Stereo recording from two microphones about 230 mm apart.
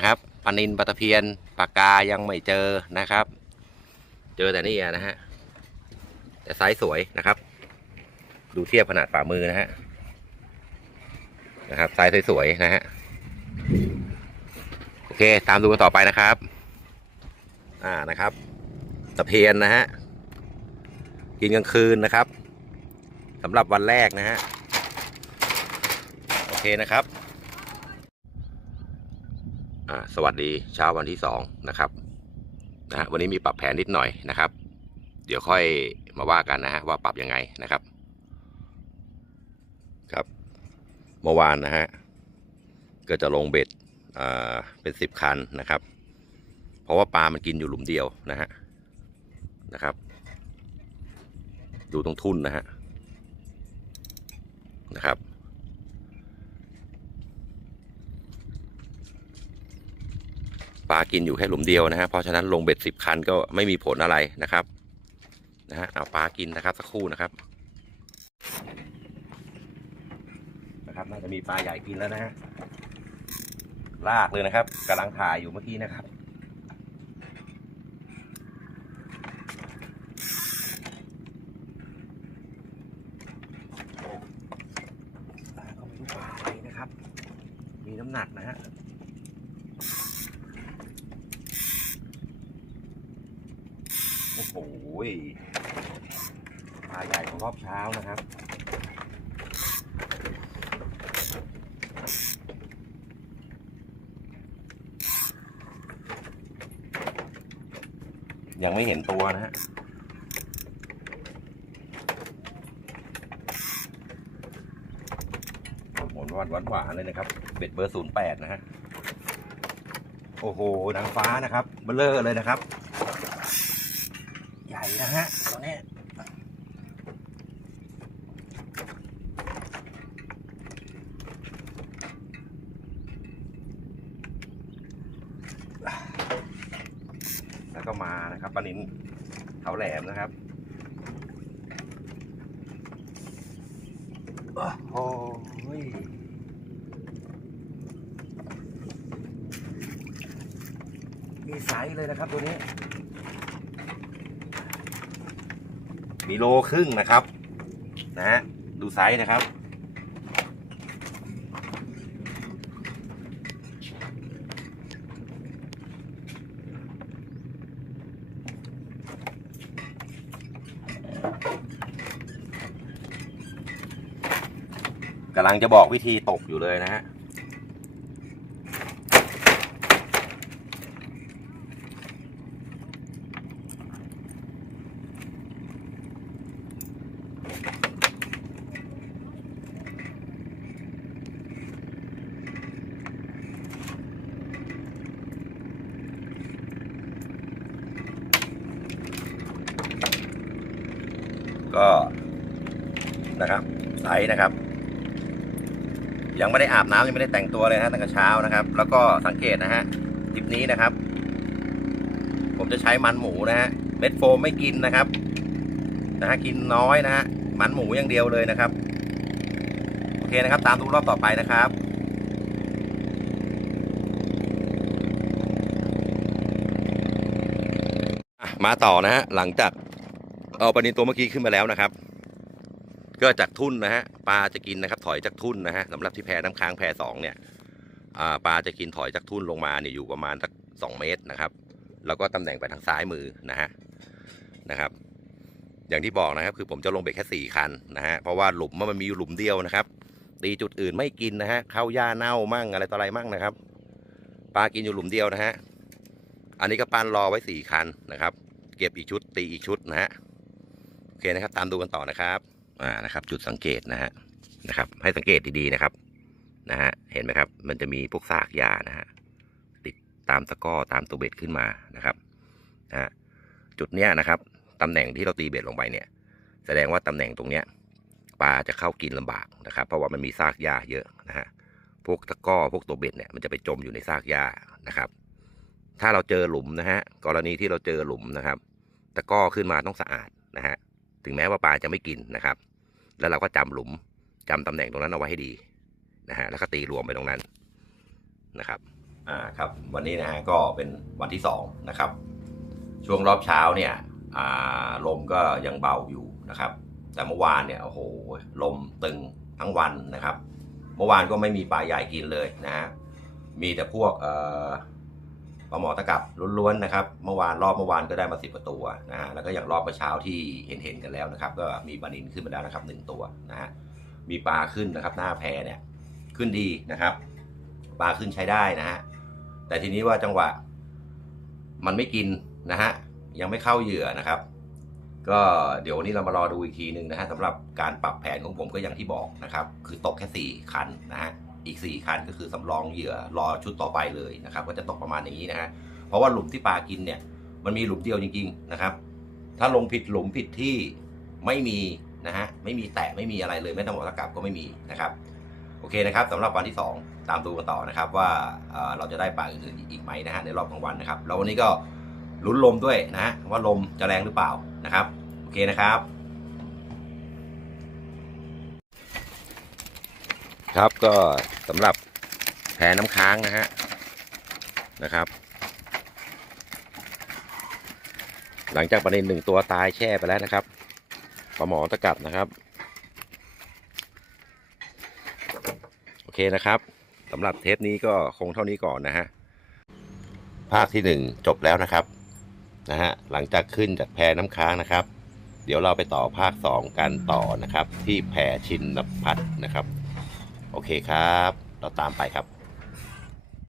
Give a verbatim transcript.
ครับปลานิลปลาตะเพียนปลากายังไม่เจอนะครับเจอแต่นี่นะฮะแต่ไซส์สวยนะครับดูเทียบขนาดฝ่ามือนะฮะนะครับไซส์สวยๆนะฮะโอเคตามดูกันต่อไปนะครับอ่านะครับตะเพียนนะฮะกินกลางคืนนะครับสำหรับวันแรกนะฮะโอเคนะครับอ่าสวัสดีเช้าวันที่สองนะครับนะฮะวันนี้มีปรับแผนนิดหน่อยนะครับเดี๋ยวค่อยมาว่ากันนะฮะว่าปรับยังไงนะครับครับเมื่อวานนะฮะก็จะลงเบ็ดอ่าเป็นสิบคันนะครับเพราะว่าปลามันกินอยู่หลุมเดียวนะฮะนะครับดูตรงทุ่นนะฮะนะครับปลากินอยู่แค่หลุมเดียวนะฮะเพราะฉะนั้นลงเบ็ดสิบคันก็ไม่มีผลอะไรนะครับนะฮะเอาปลากินนะครับสักครู่นะครับนะครับน่าจะมีปลาใหญ่กินแล้วนะฮะลากเลยนะครับกำลังถ่ายอยู่เมื่อกี้นะครับมีน้ำหนักนะฮะโอ้โหปลาใหญ่ของรอบเช้านะครับยังไม่เห็นตัวนะฮะหมุนวัดวัดหวานเลยนะครับเบ็ดเบอร์ศูนย์แปดนะฮะโอ้โหนางฟ้านะครับเบลอเลยนะครับใหญ่นะฮะตัวนี้แล้วก็มานะครับปลานิลเขาแหลมนะครับโอ้ยมีไซส์เลยนะครับตัวนี้มีโลครึ่งนะครับนะฮะดูไซส์นะครับกำลังจะบอกวิธีตกอยู่เลยนะฮะก็ นะครับใสนะครับยังไม่ได้อาบน้ำยังไม่ได้แต่งตัวเลยนะตั้งแต่เช้านะครับแล้วก็สังเกตนะฮะคลิปนี้นะครับผมจะใช้มันหมูนะฮะเม็ดโฟมไม่กินนะครับนะฮะกินน้อยนะฮะมันหมูอย่างเดียวเลยนะครับโอเคนะครับตามดูรอบต่อไปนะครับมาต่อนะฮะหลังจากเอาปลานิลตัวเมื่อกี้ขึ้นมาแล้วนะครับก็จากทุ่นนะฮะปลาจะกินนะครับถอยจากทุ่นนะฮะสำหรับที่แพน้ำค้างแพสองเนี่ยปลาจะกินถอยจากทุ่นลงมาเนี่ยอยู่ประมาณสักสองเมตรนะครับแล้วก็ตำแหน่งไปทางซ้ายมือนะฮะนะครับอย่างที่บอกนะครับคือผมจะลงเบ็ดแค่สี่คันนะฮะเพราะว่าหลุมมันมีหลุมเดียวนะครับตีจุดอื่นไม่กินนะฮะเข้าหญ้าเน่ามั่งอะไรต่ออะไรมั่งนะครับปลากินอยู่หลุมเดียวนะฮะอันนี้ก็ปั้นรอไว้สี่คันนะครับเก็บอีกชุดตีอีกชุดนะฮะโอเคนะครับตามดูกันต่อนะครับอ่านะครับจุดสังเกตนะฮะนะครับให้สังเกตดีๆนะครับนะฮะเห็นไหมครับมันจะมีพวกซากหญ้านะฮะติดตามตะก้อตามตัวเบ็ดขึ้นมานะครับนะฮะจุดเนี้ยนะครับตำแหน่งที่เราตีเบ็ดลงไปเนี่ยแสดงว่าตำแหน่งตรงเนี้ยปลาจะเข้ากินลำบากนะครับเพราะว่ามันมีซากหญ้าเยอะนะฮะพวกตะก้อพวกตัวเบ็ดเนี่ยมันจะไปจมอยู่ในซากหญ้านะครับถ้าเราเจอหลุมนะฮะกรณีที่เราเจอหลุมนะครับตะก้อขึ้นมาต้องสะอาดนะฮะถึงแม้ว่าปลาจะไม่กินนะครับแล้วเราก็จำหลุมจำตำแหน่งตรงนั้นเอาไว้ให้ดีนะฮะแล้วก็ตีรวมไปตรงนั้นนะครับอ่าครับวันนี้นะฮะก็เป็นวันที่สองนะครับช่วงรอบเช้าเนี่ยอ่าลมก็ยังเบาอยู่นะครับแต่เมื่อวานเนี่ยโอ้โหลมตึงทั้งวันนะครับเมื่อวานก็ไม่มีปลาใหญ่กินเลยนะฮะมีแต่พวกเอ่อปลาหมอตะกับล้วนๆนะครับเมื่อวานรอบเมื่อวานก็ได้มาสิบกว่าตัวนะฮะแล้วก็อย่างรอบเมื่อเช้าที่เห็นเห็นกันแล้วนะครับก็มีปลานิลขึ้นมาแล้วนะครับหนึ่งตัวนะฮะมีปลาขึ้นนะครับหน้าแพเนี่ยขึ้นดีนะครับปลาขึ้นใช้ได้นะฮะแต่ทีนี้ว่าจังหวะมันไม่กินนะฮะยังไม่เข้าเหยื่อนะครับก็เดี๋ยววันนี้เรามารอดูอีกทีหนึ่งนะฮะสำหรับการปรับแผนของผมก็อย่างที่บอกนะครับคือตกแค่สี่คันนะฮะอีกสี่คันก็คือสำรองเหยื่อรอชุดต่อไปเลยนะครับก็จะตกประมาณนี้นะฮะเพราะว่าหลุมที่ปลากินเนี่ยมันมีหลุมเดียวจริงๆนะครับถ้าลงผิดหลุมผิดที่ไม่มีนะฮะไม่มีแตะไม่มีอะไรเลยไม่ต้องบอกตะกับก็ไม่มีนะครับโอเคนะครับสำหรับวันที่สองตามดูกันต่อนะครับว่าเราจะได้ปลาอื่นๆอีกไหมนะฮะในรอบกลางวันนะครับแล้ววันนี้ก็ลุ้นลมด้วยนะฮะว่าลมจะแรงหรือเปล่านะครับโอเคนะครับครับก็สำหรับแพน้ำค้างนะฮะนะครับหลังจากปลานิลหนึ่งตัวตายแช่ไปแล้วนะครับปลาหมอตะกับนะครับโอเคนะครับสำหรับเทปนี้ก็คงเท่านี้ก่อนนะฮะภาคที่หนึ่งจบแล้วนะครับนะฮะหลังจากขึ้นจากแพน้ำค้างนะครับเดี๋ยวเราไปต่อภาคสองกันต่อนะครับที่แพชินพัฒน์นะครับโอเคครับเราตามไปครับ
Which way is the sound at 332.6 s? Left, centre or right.
Centre.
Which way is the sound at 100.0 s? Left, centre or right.
Centre.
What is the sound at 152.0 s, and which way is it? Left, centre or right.
Speech, centre.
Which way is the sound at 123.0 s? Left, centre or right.
Centre.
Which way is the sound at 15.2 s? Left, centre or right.
Centre.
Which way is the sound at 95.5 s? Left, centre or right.
Centre.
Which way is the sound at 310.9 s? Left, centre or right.
Centre.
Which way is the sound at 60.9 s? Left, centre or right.
Centre.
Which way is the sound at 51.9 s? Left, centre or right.
Centre.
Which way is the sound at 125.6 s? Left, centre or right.
Centre.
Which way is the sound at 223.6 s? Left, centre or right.
Left.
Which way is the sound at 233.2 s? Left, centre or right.
Centre.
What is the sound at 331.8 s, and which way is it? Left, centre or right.
Speech, centre.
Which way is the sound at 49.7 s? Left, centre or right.
Centre.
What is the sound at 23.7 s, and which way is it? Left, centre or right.
Speech, centre.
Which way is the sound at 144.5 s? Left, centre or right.
Centre.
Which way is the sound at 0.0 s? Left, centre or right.
Centre.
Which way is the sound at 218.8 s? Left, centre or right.
Left.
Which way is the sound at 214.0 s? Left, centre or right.
Centre.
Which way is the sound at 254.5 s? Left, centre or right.
Centre.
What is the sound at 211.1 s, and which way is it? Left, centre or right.
Vehicle, left.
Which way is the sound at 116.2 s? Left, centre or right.
Centre.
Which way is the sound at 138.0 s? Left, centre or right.
Centre.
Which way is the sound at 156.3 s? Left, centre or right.
Centre.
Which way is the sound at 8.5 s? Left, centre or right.
Centre.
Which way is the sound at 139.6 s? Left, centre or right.
Centre.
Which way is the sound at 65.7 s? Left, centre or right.
Centre.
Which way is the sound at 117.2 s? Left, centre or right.
Centre.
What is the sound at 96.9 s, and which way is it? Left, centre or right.
Speech, centre.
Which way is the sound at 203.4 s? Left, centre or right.
Centre.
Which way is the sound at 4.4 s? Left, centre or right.
Centre.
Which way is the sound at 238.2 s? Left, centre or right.
Centre.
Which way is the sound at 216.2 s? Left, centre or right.
Centre.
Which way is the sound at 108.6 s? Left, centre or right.
Left.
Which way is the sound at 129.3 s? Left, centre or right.
Centre.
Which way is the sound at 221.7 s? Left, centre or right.
Left.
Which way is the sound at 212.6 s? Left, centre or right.
Centre.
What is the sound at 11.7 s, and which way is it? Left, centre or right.
Speech, centre.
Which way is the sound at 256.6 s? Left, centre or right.
Centre.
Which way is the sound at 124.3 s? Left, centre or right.
Centre.